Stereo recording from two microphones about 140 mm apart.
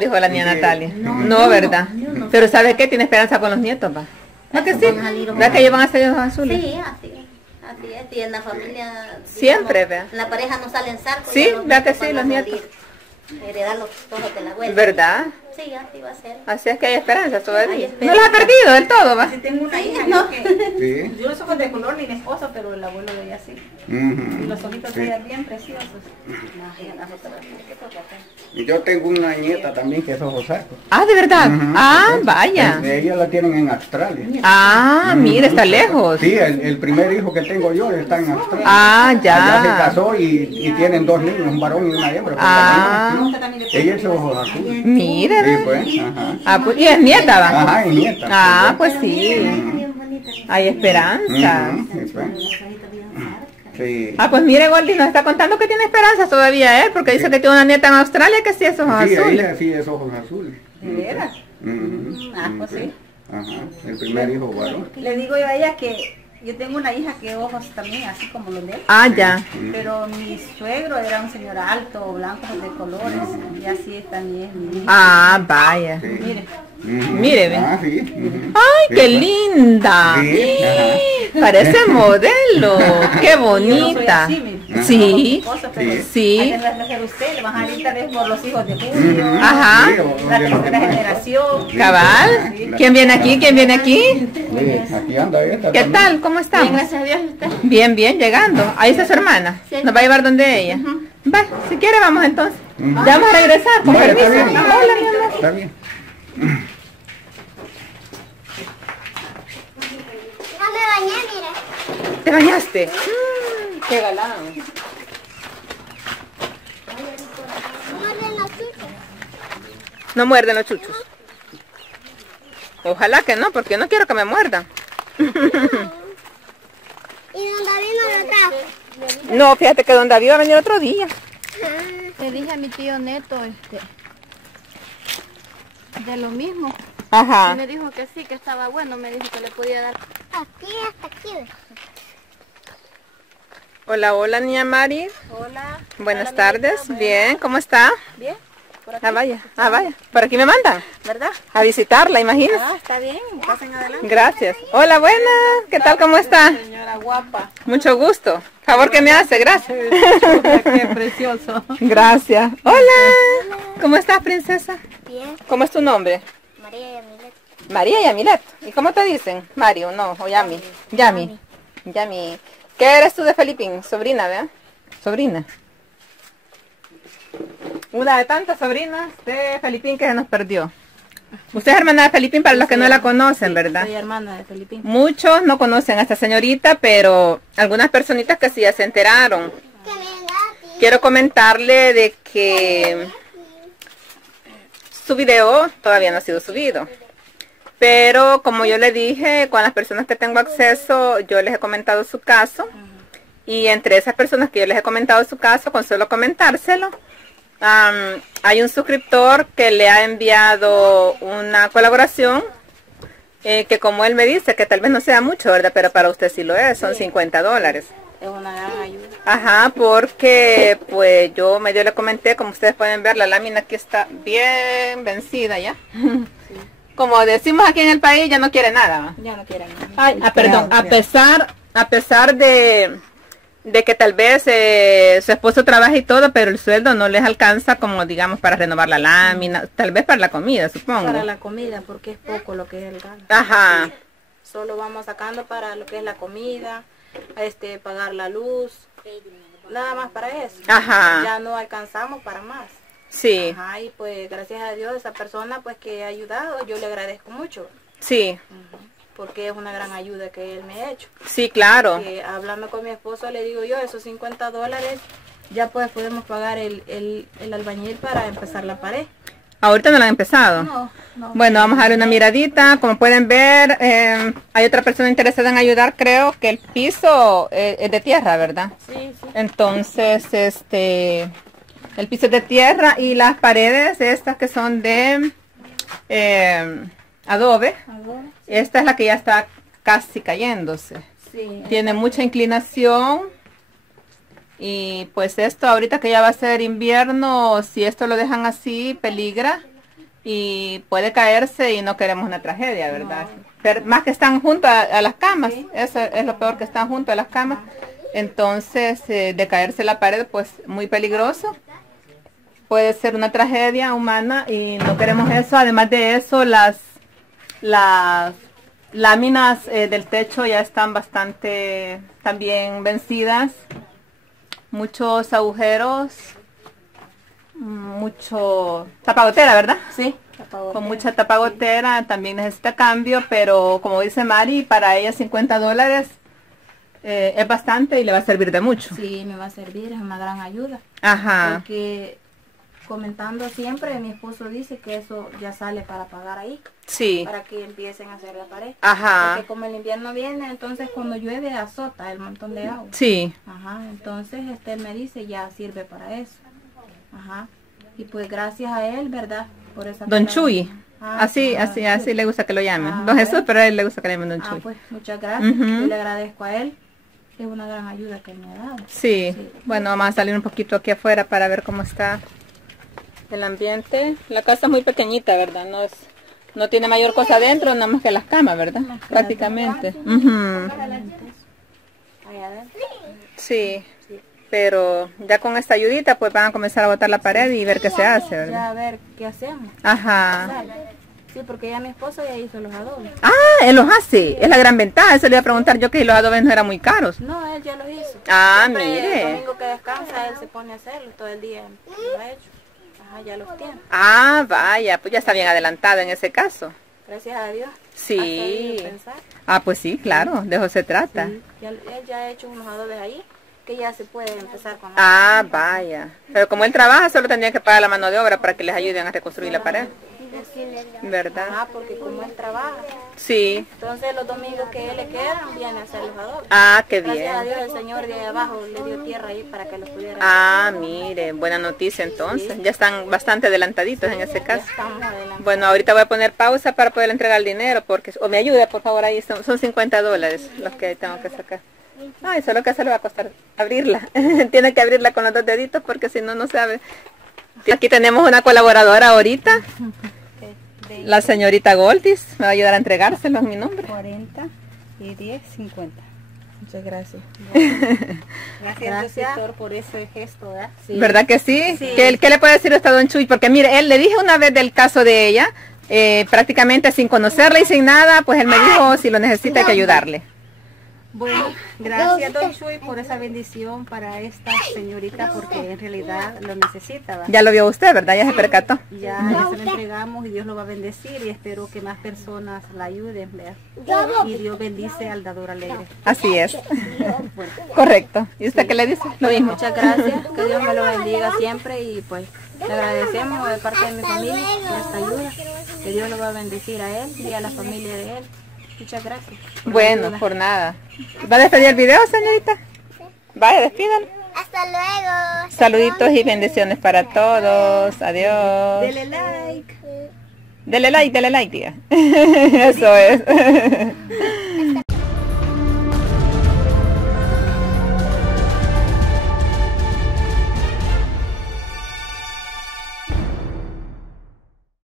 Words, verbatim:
Dijo la niña Natalia. No, no, ¿verdad? No, no. Pero ¿sabes qué? Tiene esperanza con los nietos, va. ¿No que sí? ¿Verdad que ellos van a ser los azules? Sí, así es. Así es. Y en la familia... Siempre, vea. En la pareja no salen sarcos. Sí, ¿verdad que sí? Los nietos. Heredar los ojos de la abuela. ¿Verdad? Sí, así va a ser. Así es que hay esperanza todavía. No los ha perdido del todo, va. Si tengo una hija, no. Que, sí. Yo los ojos de color ni mi esposo, pero el abuelo de ella sí. Uh-huh. Y los ojitos de ella bien preciosos. Y yo tengo una nieta también que es ojo saco. Ah, ¿de verdad? Uh-huh. Ah, entonces, vaya. Ellos la tienen en Australia. Ah, uh-huh. Mira, está lejos. Sí, el, el primer hijo que tengo yo está en Australia. Ah, ya. Allá se casó y, y tienen dos niños, un varón y una hembra. Ah. Ella es ojo azul. Mira. Sí, pues, ajá. Ah, pues, y es nieta, va. Ajá, es nieta. Ah, pues sí. Uh-huh. Hay esperanza. Uh-huh. Sí, pues. Sí. Ah, pues mire, Goldie nos está contando que tiene esperanza todavía él, porque sí. Dice que tiene una nieta en Australia que sí es ojos sí, azules. Ella sí es ojos azules. ¿Mira? Uh-huh. Ah, pues sí. Ajá, el primer hijo varón. Le digo yo a ella que yo tengo una hija que ojos también, así como los de él. Ah, ya. Pero mi suegro era un señor alto, blanco, de colores, y así también. Ah, vaya. Sí. Mire. Uh-huh. Mire, ven. Ah, sí. Uh-huh. ¡Ay, sí, qué pues. Linda! Sí, sí. Parece modelo. ¡Qué bonita! Yo soy así, sí, esposo, pero sí. Sí. Hay que hacer usted, le van a ir tal vez por los hijos de Julio. Uh-huh. Ajá. Sí, la tercera generación. Cabal. Sí. ¿Quién viene aquí? ¿Quién viene aquí? Sí, aquí anda esta. ¿Qué tal? ¿Cómo estamos? Bien, gracias a Dios. ¿Usted? Bien, bien, llegando. Ahí está su hermana. Sí. Nos va a llevar donde ella. Uh-huh. Va, si quiere vamos entonces. Uh-huh. Ya vamos a regresar, con vale, permiso. Hola, mi amor. Está bien. Ya me bañé, mira. ¿Te bañaste? Mm, ¡qué galán! ¿Muerden los chuchos? No muerden los chuchos. Ojalá que no, porque no quiero que me muerdan. ¿Y don David no lo trajo? No, fíjate que don David va a venir otro día. Le dije a mi tío Neto este, de lo mismo. Ajá. Y me dijo que sí, que estaba bueno, me dijo que le podía dar. Aquí hasta aquí. Hola, hola, niña Mari. Hola. Buenas hola, tardes. Amiguita, bien, ¿cómo está? Bien. Por aquí. Ah, vaya, ah, vaya. Por aquí me mandan. ¿Verdad? A visitarla, imagínese. Ah, está bien. Pasen adelante. Gracias. Hola, buenas. ¿Qué tal, cómo está? Señora guapa. Mucho gusto. Favor que me hace, gracias. Qué precioso. Gracias. Hola. Hola. ¿Cómo estás, princesa? Bien. ¿Cómo es tu nombre? María Yamilet. María Yamilet. ¿Y cómo te dicen? Mario, no, o Yami. Yami. Yami. ¿Qué eres tú de Felipín? Sobrina, ¿verdad? Sobrina. Una de tantas sobrinas de Felipín que se nos perdió. Usted es hermana de Felipín para los que no la conocen, ¿verdad? Soy hermana de Felipín. Muchos no conocen a esta señorita, pero algunas personitas que sí ya se enteraron. Quiero comentarle de que su video todavía no ha sido subido. Pero como yo le dije, con las personas que tengo acceso, yo les he comentado su caso. Y entre esas personas que yo les he comentado su caso, con solo comentárselo, Um, hay un suscriptor que le ha enviado una colaboración eh, que, como él me dice, que tal vez no sea mucho, ¿verdad? Pero para usted sí lo es, son sí. cincuenta dólares. Es una gran ayuda. Ajá, porque pues yo medio le comenté, como ustedes pueden ver, la lámina aquí está bien vencida ya. Sí. Como decimos aquí en el país, ya no quiere nada. Ya no quiere nada. Ay, ah, perdón, a pesar, a pesar de... de que tal vez eh, su esposo trabaja y todo, pero el sueldo no les alcanza como digamos para renovar la lámina, tal vez para la comida, supongo. Para la comida, porque es poco lo que él gana. Ajá. Sí. Solo vamos sacando para lo que es la comida, este pagar la luz, nada más para eso. Ajá. Ya no alcanzamos para más. Sí. Ajá, y pues gracias a Dios esa persona pues que ha ayudado, yo le agradezco mucho. Sí. Uh-huh. Porque es una gran ayuda que él me ha hecho. Sí, claro. Porque hablando con mi esposo le digo yo, esos cincuenta dólares ya pues podemos pagar el, el, el albañil para empezar la pared. ¿Ahorita no lo han empezado? No, no. Bueno, vamos a darle una miradita. Como pueden ver, eh, hay otra persona interesada en ayudar. Creo que el piso eh, es de tierra, ¿verdad? Sí, sí. Entonces, este, El piso de tierra y las paredes, estas que son de eh, adobe. adobe sí. Esta es la que ya está casi cayéndose. Sí, tiene mucha inclinación. Y pues esto ahorita que ya va a ser invierno, si esto lo dejan así, peligra. Y puede caerse y no queremos una tragedia, ¿verdad? No. Pero más que están junto a, a las camas. Sí. Eso es lo peor, que están junto a las camas. Entonces, eh, de caerse la pared, pues muy peligroso. Puede ser una tragedia humana y no queremos eso. Además de eso, las, las láminas eh, del techo ya están bastante también vencidas. Muchos agujeros. Mucho tapagotera, ¿verdad? Sí, tapagotera. Con mucha tapagotera, también necesita cambio, pero como dice Mari, para ella cincuenta dólares eh, es bastante y le va a servir de mucho. Sí, me va a servir, es una gran ayuda. Ajá. Porque comentando siempre, mi esposo dice que eso ya sale para pagar ahí. Sí. Para que empiecen a hacer la pared. Ajá. Porque como el invierno viene, entonces cuando llueve azota el montón de agua. Sí. Ajá, entonces este me dice ya sirve para eso. Ajá. Y pues gracias a él, ¿verdad? Por esa Don Chuy. Ah, así, ah, así, así le gusta que lo llamen. Ah, Don Jesús, pero a él le gusta que le llamen Don ah, Chuy. Pues muchas gracias. Uh-huh. Yo le agradezco a él. Es una gran ayuda que me ha dado. Sí. sí. Bueno, vamos a salir un poquito aquí afuera para ver cómo está el ambiente. La casa es muy pequeñita, ¿verdad? No es, no tiene mayor cosa adentro, nada más que las camas, ¿verdad? Más Prácticamente. Uh-huh. Sí. Pero ya con esta ayudita pues van a comenzar a botar la pared y ver qué se hace, ¿verdad? Ya a ver qué hacemos. Ajá. Sí, porque ya mi esposo ya hizo los adobes. Ah, él los hace. Sí. Es la gran ventaja. Eso le iba a preguntar yo, que los adobes no eran muy caros. No, él ya los hizo. Ah, Siempre mire. El domingo que descansa él se pone a hacerlo todo el día. Lo ha hecho. Ajá, ya los tiene. Ah, vaya. Pues ya está bien adelantado en ese caso. Gracias a Dios. Sí. Ah, pues sí, claro. De eso se trata. Sí. Ya, él ya ha hecho unos adobes ahí. Que ya se puede empezar con Ah, vaya. Pero como él trabaja, solo tendría que pagar la mano de obra para que les ayuden a reconstruir la pared. ¿Verdad? Ah, porque como él trabaja. Sí. Entonces los domingos que él le quedan, viene a hacer los adobes. Ah, qué bien. Gracias a Dios el Señor de abajo le dio tierra ahí para que los pudiera Ah, hacer. Mire, buena noticia entonces. Sí. Ya están bastante adelantaditos sí, en ese caso. Bueno, ahorita voy a poner pausa para poder entregar el dinero, porque o me ayuda por favor ahí, son, son cincuenta dólares los que tengo que sacar. Ay, solo que se le va a costar abrirla. Tiene que abrirla con los dos deditos porque si no, no se abre. Aquí tenemos una colaboradora ahorita. La señorita Goldis. Me va a ayudar a entregárselo en mi nombre. cuarenta y diez, cincuenta. Muchas gracias. Bueno, gracias, gracias doctor, por ese gesto, ¿verdad? Sí. ¿Verdad que sí? sí. ¿Qué, ¿Qué le puede decir usted a Don Chuy? Porque mire, él le dije una vez del caso de ella, eh, prácticamente sin conocerla y sin nada, pues él me dijo si lo necesita hay que ayudarle. Bueno, gracias Don Chuy por esa bendición para esta señorita porque en realidad lo necesita, ¿verdad? Ya lo vio usted, ¿verdad? Ya se percató. Ya, ya se lo entregamos y Dios lo va a bendecir y espero que más personas la ayuden, ¿verdad? Y Dios bendice al dador alegre. Así es. Bueno. Correcto. ¿Y usted sí. qué le dice? Lo mismo. Muchas gracias, que Dios me lo bendiga siempre y pues le agradecemos de parte de mi familia por esta ayuda, que Dios lo va a bendecir a él y a la familia de él. Muchas gracias. Por bueno, por nada. ¿Va a despedir el video, señorita? Vaya, despídalo. Hasta luego. Saluditos y bendiciones para todos. Adiós. Dele like. Dele like, dele like, tía. Eso es.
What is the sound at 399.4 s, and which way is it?
A woman's voice, 10° right (ahead or behind).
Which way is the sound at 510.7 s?
5° right (ahead or behind).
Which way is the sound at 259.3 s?
5° right (ahead or behind).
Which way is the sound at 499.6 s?
10° left (ahead or behind).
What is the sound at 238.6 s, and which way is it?
Speech, 5° left (ahead or behind).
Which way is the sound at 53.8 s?
5° right (ahead or behind).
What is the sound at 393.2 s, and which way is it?
Speech, 15° left (ahead or behind).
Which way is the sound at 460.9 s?
5° left (ahead or behind).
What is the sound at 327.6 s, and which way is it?
A woman's voice, 15° left (ahead or behind).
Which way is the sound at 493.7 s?
40° left (ahead or behind).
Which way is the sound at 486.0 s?
15° left (ahead or behind).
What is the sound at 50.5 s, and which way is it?
Speech, 15° left (ahead or behind).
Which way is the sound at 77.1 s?
5° left (ahead or behind).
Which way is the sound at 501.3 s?
15° left (ahead or behind).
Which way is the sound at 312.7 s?
Centre (ahead or behind).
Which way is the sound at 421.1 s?
5° left (ahead or behind).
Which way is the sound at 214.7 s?
15° left (ahead or behind).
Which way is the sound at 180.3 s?
Centre (ahead or behind).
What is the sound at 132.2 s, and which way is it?
Speech, 75° right (ahead or behind).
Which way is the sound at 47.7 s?
Centre (ahead or behind).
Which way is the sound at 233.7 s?
5° left (ahead or behind).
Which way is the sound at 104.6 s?
25° left (ahead or behind).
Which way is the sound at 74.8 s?
10° left (ahead or behind).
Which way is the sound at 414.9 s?
10° left (ahead or behind).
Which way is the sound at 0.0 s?
Centre (ahead or behind).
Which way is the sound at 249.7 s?
Centre (ahead or behind).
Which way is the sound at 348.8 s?
Centre (ahead or behind).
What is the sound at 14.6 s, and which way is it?
A woman's voice, centre (ahead or behind).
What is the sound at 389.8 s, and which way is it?
Speech, 15° left (ahead or behind).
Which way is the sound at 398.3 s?
5° left (ahead or behind).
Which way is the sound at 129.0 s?
15° left (ahead or behind).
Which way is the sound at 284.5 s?
5° left (ahead or behind).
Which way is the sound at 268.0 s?
5° right (ahead or behind).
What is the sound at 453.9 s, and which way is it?
Speech, 55° left (ahead or behind).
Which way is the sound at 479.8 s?
15° right (ahead or behind).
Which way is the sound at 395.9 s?
5° left (ahead or behind).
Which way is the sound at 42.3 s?
5° left (ahead or behind).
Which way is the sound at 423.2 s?
10° left (ahead or behind).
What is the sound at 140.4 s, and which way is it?
Speech, 15° left (ahead or behind).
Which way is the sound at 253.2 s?
10° left (ahead or behind).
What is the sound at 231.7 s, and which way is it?
Speech, 25° left (ahead or behind).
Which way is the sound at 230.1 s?
55° left (ahead or behind).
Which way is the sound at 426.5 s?
5° left (ahead or behind).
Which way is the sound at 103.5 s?
10° left (ahead or behind).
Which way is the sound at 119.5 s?
Centre (ahead or behind).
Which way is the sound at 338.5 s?
5° left (ahead or behind).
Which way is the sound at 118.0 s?
35° left (ahead or behind).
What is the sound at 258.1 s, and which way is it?
A woman's voice, 10° left (ahead or behind).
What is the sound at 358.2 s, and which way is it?
A woman's voice, centre (ahead or behind).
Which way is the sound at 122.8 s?
Centre (ahead or behind).